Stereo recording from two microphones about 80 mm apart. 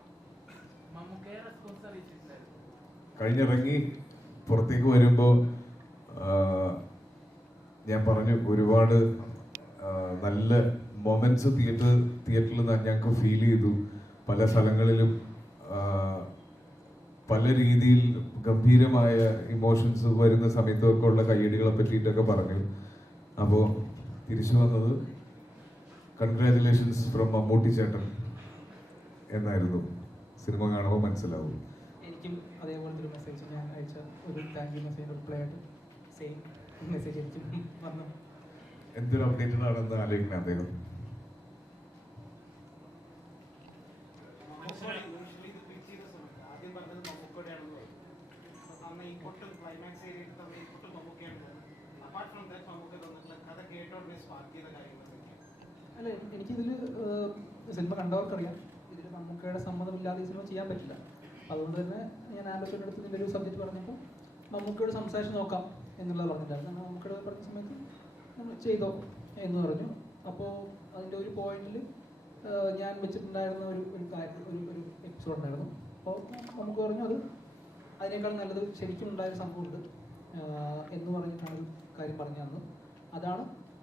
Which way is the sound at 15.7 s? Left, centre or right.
Left.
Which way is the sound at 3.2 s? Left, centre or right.
Left.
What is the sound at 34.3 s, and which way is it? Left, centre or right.
A man's voice, left.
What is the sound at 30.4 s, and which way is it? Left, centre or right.
A man's voice, left.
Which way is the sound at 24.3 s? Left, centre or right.
Left.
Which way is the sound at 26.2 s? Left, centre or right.
Left.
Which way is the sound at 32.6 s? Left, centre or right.
Left.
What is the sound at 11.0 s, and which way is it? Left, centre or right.
A man's voice, left.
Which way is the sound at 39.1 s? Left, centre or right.
Left.